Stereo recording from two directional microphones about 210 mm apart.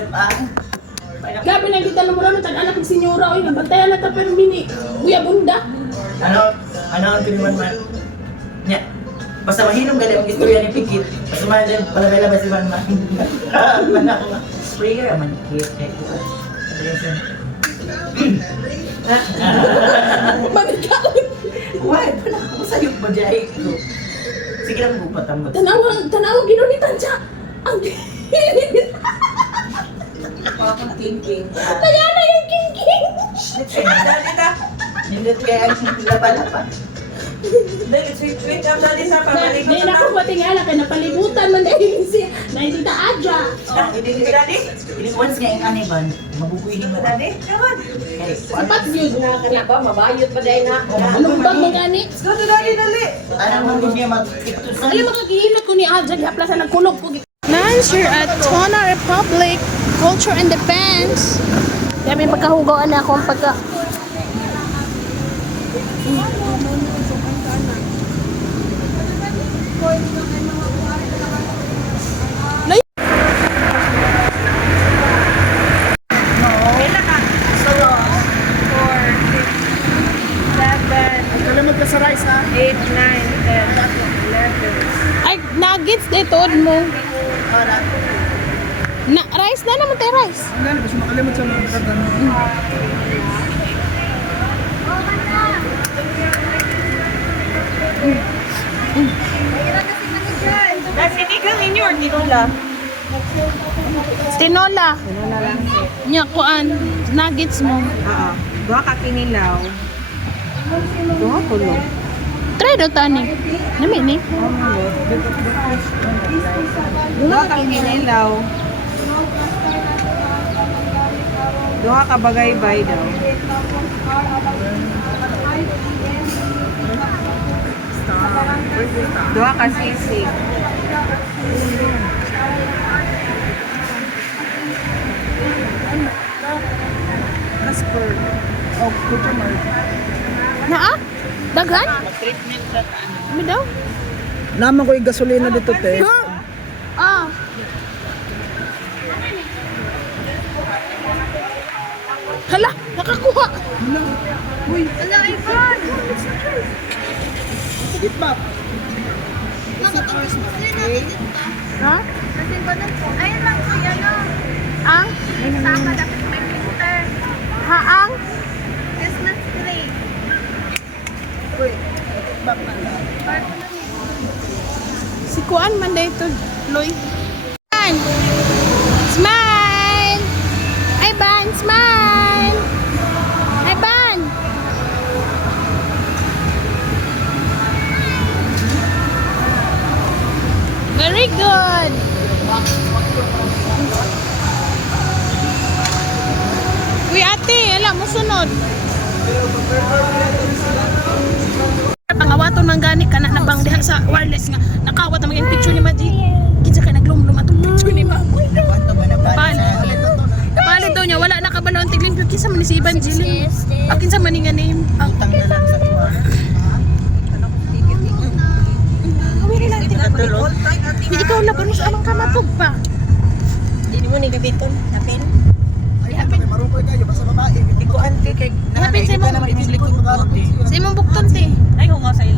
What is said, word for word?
Gabi na kita na mula matag anak ng senyora. Uy, nabantayan na ta pero mini. Buya bunda. Ano? Ano ang tiniman man? Nya. Basta mahinom gali ang istorya ni Pikit. Basta man din palabay-labay si Man Man. Mana ko nga. Sprayer man Pikit. Manikawin. Why? Pana ko sayop ba dyan ko? Sige lang bupat ang mat. Tanawang, tanawang ginunitan siya. Ang Pakang king-king. Kaya na yung king-king. Shit, dali na. Hindi kaya ang laban-laban. Dali, sweet-sweet ang dali sa pabalik. Hindi na kung matingala kaya napalibutan man dahil siya. Na hindi ta adya. Hindi ka dali? Once nga yung aniban, mabubuhin mo. Dali? Kaman. Sapat yun. Kaya ba, mabayot pa dahil na. Anong bag mo gani? Go to dali, dali. Anong mo niya mag-tiktusan? Alam mo kagihimot ko ni adya. Gihapla sa nagkulog ko. Nancer at Tona Republic Culture and Defense. Kaya may pagkahugaw na akong pagka... eight, nine, ten, eleven. Ay, nuggets dito mo. Na, rice na naman tayo, rice. Ang gano'n, kasi makalimot sa mga kardan. Nasa sinigang ninyo or tinola? Tinola. Tinola lang. Nya, kuan, nuggets mo. Oo. Dua ka kinilaw. Dua pulo. Try do tani. Nami ni. Dua ka kinilaw. Dua ka bagay-bay daw. Dua ka sisig. Casper. Oh, kucha mar. Naa? Daghan? Treatment sa ano? Ano daw? Naman ko yung gasolina dito, te. Huh? Ah. Hala, nakakuha. Hala. Uy. Hala, Ivan. Sige pa. Nakatapos mo sila natin dito. Ha? Kasi ba na? Ayun lang po yan, no? Ang? Sama dapat may printer. Ha, ang? Christmas tree. Uy. Back na lang. Si Kuan man dito, Loy. Smile! Ay, Ban! Smile! Ay, Ban! Very good! Uy, ate! Alam mo, sunod! Pangawaton man gani ka na nabang diha sa wireless nga nakawat ang maging picture ni Maji. Kinsa kay naglumlum atong picture ni Ma'am. Palit daw niya wala na kabalaon tiglim kinsa man ni si Evangeline. Ang kinsa man ni nga name ang utang na lang sa tuwa. Kawiri lang tinatulog. Di ikaw laban mo sa amang kamatog pa. Dili mo ni gabiton apel. Ay apel marukoy kayo basta babae. Iko anti kay napin sa imong bukton te. Ay ko nga sa ila.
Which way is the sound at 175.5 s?
10° left (ahead or behind).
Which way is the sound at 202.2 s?
5° left (ahead or behind).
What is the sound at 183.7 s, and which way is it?
Vehicle, 10° left (ahead or behind).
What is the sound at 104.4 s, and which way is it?
A woman's voice, 15° left (ahead or behind).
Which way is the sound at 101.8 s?
10° left (ahead or behind).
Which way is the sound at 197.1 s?
5° left (ahead or behind).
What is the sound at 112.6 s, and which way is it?
Speech, 5° left (ahead or behind).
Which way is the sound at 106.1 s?
5° left (ahead or behind).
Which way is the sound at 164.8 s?
15° left (ahead or behind).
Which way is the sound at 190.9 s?
Centre (ahead or behind).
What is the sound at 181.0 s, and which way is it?
Child singing, 10° left (ahead or behind).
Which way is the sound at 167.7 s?
10° left (ahead or behind).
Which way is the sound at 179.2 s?
Centre (ahead or behind).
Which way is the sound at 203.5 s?
5° left (ahead or behind).